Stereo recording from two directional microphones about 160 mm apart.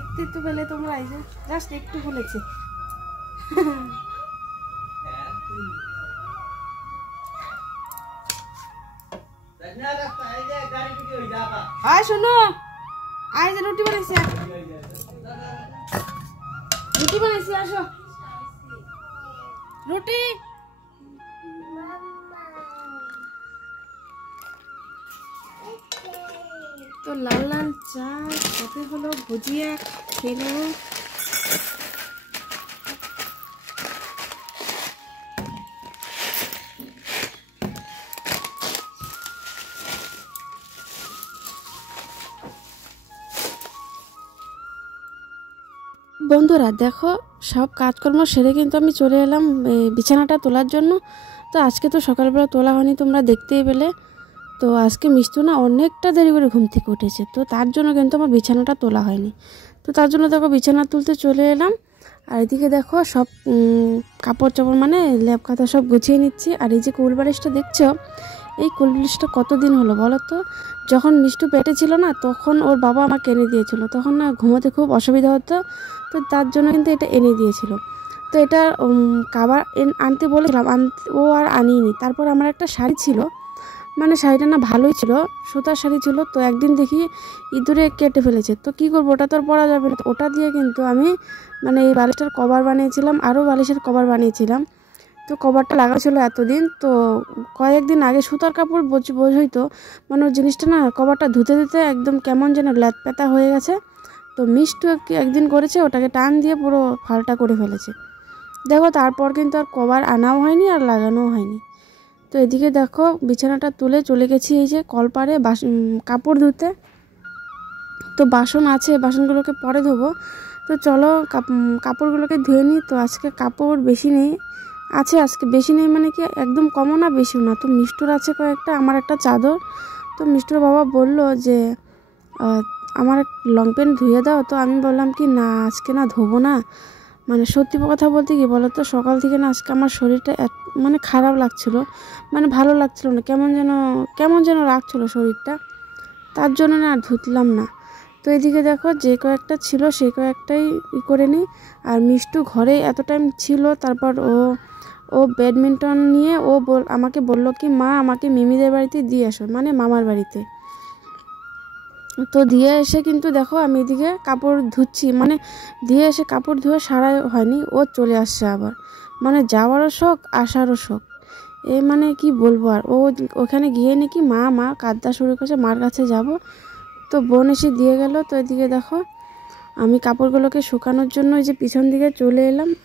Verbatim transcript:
তিতু পেলে তোমরা এই যে জাস্ট একটু ফুলেছে। আয় শোনো, আয় যে রুটি বানাইছি, রুটি বানাইছি, আসো রুটি। তো লাল লাল চা সাথে হলো ভুজিয়া খেলো। বন্ধুরা দেখো সব কাজকর্ম সেরে কিন্তু আমি চলে এলাম বিছানাটা তোলার জন্য। তো আজকে তো সকালবেলা তোলা হয়নি, তোমরা দেখতেই পেলে। তো আজকে মিষ্টু না অনেকটা দেরি করে ঘুম থেকে উঠেছে, তো তার জন্য কিন্তু আমার বিছানাটা তোলা হয়নি। তো তার জন্য দেখো বিছানা তুলতে চলে এলাম। আর এদিকে দেখো সব কাপড় চাপড় মানে ল্যাপ কাঁথা সব গুছিয়ে নিচ্ছি। আর এই যে কুল বালিশটা দেখছো, এই কুল বালিশটা কতদিন হলো বলো তো? যখন মিষ্টু পেটে ছিল না তখন ওর বাবা আমাকে এনে দিয়েছিল, তখন না ঘুমোতে খুব অসুবিধা হতো, তো তার জন্য কিন্তু এটা এনে দিয়েছিল। তো এটা কাবার আনতে বলেছিলাম, আনতে ও আর আনিনি। তারপর আমার একটা শাড়ি ছিল, মানে শাড়িটা না ভালোই ছিল, সুতার শাড়ি ছিল। তো একদিন দেখি ইঁদুরে কেটে ফেলেছে, তো কী করবো, ওটা তো আর পরা যাবে না। ওটা দিয়ে কিন্তু আমি মানে এই বালিশটার কভার বানিয়েছিলাম, আরও বালিশের কভার বানিয়েছিলাম। তো কভারটা লাগা ছিল এতদিন, তো কয়েকদিন আগে সুতার কাপড় বোঝই তো মানে ওই জিনিসটা না কভারটা ধুতে ধুতে একদম কেমন যেন ল্যাত পেতা হয়ে গেছে। তো মিষ্টু একদিন করেছে, ওটাকে টান দিয়ে পুরো ফালটা করে ফেলেছে। দেখো তারপর কিন্তু আর কভার আনাও হয়নি আর লাগানোও হয়নি। তো এদিকে দেখো বিছানাটা তুলে চলে গেছি এই যে কলপারে বাসন কাপড় ধুতে। তো বাসন আছে, বাসনগুলোকে পরে ধোবো। তো চলো কাপড়গুলোকে ধুয়ে নিই। তো আজকে কাপড় বেশি নেই, আছে আজকে বেশি নেই মানে কি একদম কমও না বেশিও না। তো মিষ্টুর আছে কয়েকটা, আমার একটা চাদর। তো মিষ্টুর বাবা বলল যে আমার লং প্যান্ট ধুয়ে দাও। তো আমি বললাম কি না আজকে না ধোবো না, মানে সত্যি কথা বলতে কি বলো তো, সকাল থেকে না আজকে আমার শরীরটা মানে খারাপ লাগছিল, মানে ভালো লাগছিল না, কেমন যেন কেমন যেন লাগছিল শরীরটা, তার জন্য না আর ধুতলাম না। তো এদিকে দেখো যে কয়েকটা ছিল সেই কয়েকটাই ই করে নিই। আর মিষ্টু ঘরে এত টাইম ছিল, তারপর ও ও ব্যাডমিন্টন নিয়ে ও বল আমাকে বলল কি মা আমাকে মিমিদের বাড়িতে দিয়ে আসো, মানে মামার বাড়িতে। তো দিয়ে এসে কিন্তু দেখো আমি এদিকে কাপড় ধুচ্ছি, মানে দিয়ে এসে কাপড় ধুয়ে সারাই হয়নি, ও চলে আসছে আবার, মানে যাওয়ারও শখ আসারও শখ। এই মানে কি বলবো, আর ও ওখানে গিয়ে নাকি মা মা কাঁদতে শুরু করেছে, মার কাছে যাব। তো বোন এসে দিয়ে গেল। তো এদিকে দেখো আমি কাপড়গুলোকে শুকানোর জন্য এই যে পিছন দিকে চলে এলাম।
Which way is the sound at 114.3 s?
30° right (ahead or behind).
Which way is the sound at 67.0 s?
10° right (ahead or behind).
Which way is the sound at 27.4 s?
15° left (ahead or behind).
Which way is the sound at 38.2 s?
20° left (ahead or behind).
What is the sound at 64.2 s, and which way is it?
A woman's voice, 40° right (ahead or behind).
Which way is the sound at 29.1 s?
30° left (ahead or behind).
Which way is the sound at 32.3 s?
15° left (ahead or behind).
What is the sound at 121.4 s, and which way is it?
Speech, 10° right (ahead or behind).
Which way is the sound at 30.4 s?
20° left (ahead or behind).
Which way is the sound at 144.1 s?
30° right (ahead or behind).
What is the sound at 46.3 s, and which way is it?
A woman's voice, 35° right (ahead or behind).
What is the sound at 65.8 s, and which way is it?
A woman's voice, 45° right (ahead or behind).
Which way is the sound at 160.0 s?
30° right (ahead or behind).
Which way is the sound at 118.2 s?
20° right (ahead or behind).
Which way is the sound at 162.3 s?
25° right (ahead or behind).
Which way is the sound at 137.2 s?
25° right (ahead or behind).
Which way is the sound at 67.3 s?
25° right (ahead or behind).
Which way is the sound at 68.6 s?
40° right (ahead or behind).